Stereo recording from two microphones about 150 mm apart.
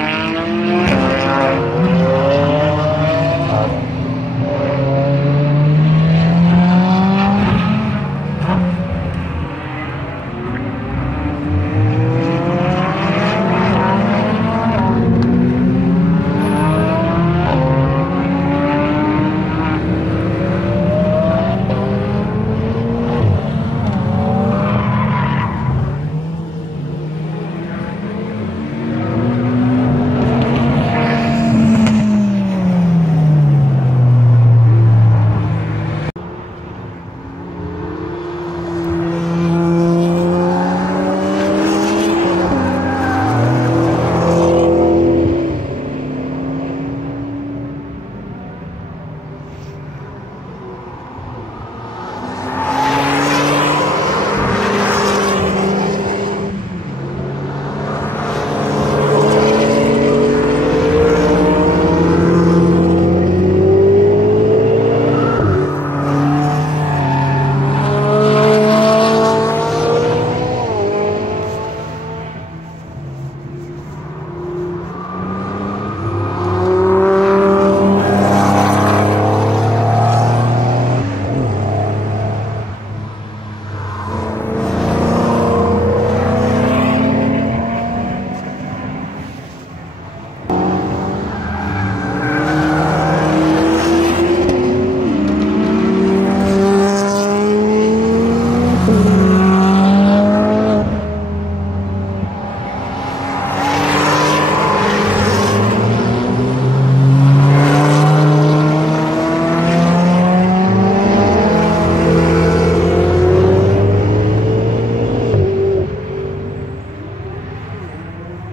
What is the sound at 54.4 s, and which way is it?
Vehicle, 10° left (ahead or behind).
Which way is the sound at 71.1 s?
65° right (ahead or behind).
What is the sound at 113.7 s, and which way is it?
Vehicle, 60° right (ahead or behind).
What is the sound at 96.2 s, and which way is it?
Vehicle, centre (ahead or behind).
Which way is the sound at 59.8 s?
60° right (ahead or behind).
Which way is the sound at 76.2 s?
25° left (ahead or behind).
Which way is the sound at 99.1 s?
45° left (ahead or behind).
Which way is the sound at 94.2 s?
60° right (ahead or behind).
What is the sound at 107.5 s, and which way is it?
Vehicle, 10° left (ahead or behind).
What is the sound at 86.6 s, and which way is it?
Vehicle, 55° right (ahead or behind).